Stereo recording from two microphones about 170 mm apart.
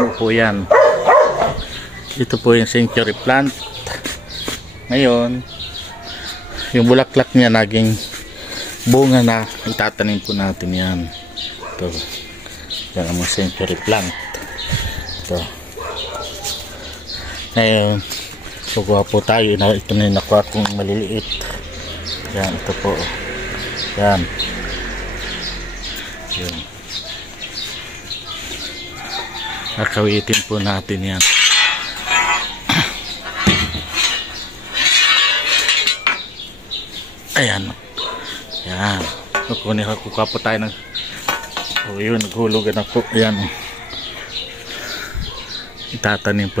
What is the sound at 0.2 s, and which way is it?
Speech, centre (ahead or behind).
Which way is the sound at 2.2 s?
20° left (ahead or behind).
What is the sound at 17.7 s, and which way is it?
Speech, 60° left (ahead or behind).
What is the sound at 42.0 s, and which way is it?
Speech, centre (ahead or behind).